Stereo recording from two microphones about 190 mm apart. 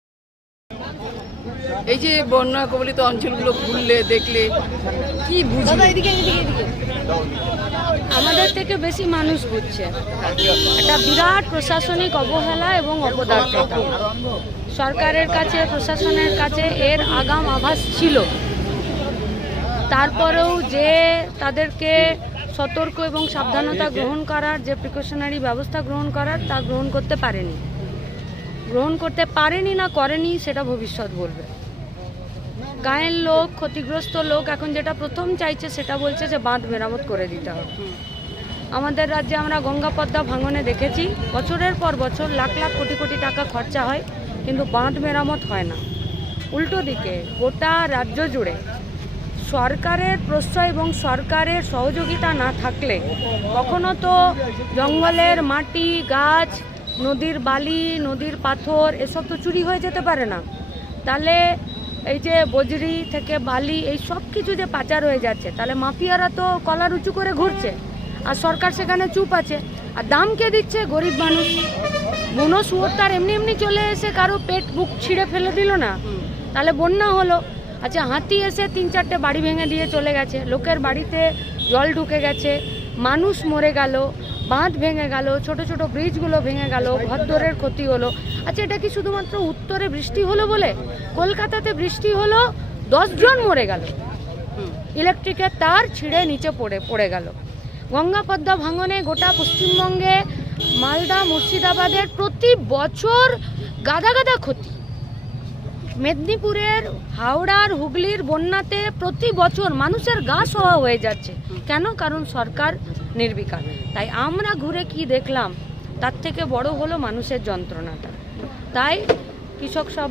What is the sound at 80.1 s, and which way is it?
Speech, 5° left (ahead or behind).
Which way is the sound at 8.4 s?
5° left (ahead or behind).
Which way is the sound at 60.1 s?
10° left (ahead or behind).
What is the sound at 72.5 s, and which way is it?
Speech, 10° left (ahead or behind).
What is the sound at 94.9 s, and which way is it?
Speech, 10° left (ahead or behind).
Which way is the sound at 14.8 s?
Centre (ahead or behind).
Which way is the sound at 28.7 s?
5° left (ahead or behind).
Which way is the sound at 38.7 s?
5° left (ahead or behind).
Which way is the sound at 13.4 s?
25° right (ahead or behind).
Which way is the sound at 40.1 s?
5° left (ahead or behind).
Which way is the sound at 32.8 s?
5° left (ahead or behind).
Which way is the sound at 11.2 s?
Centre (ahead or behind).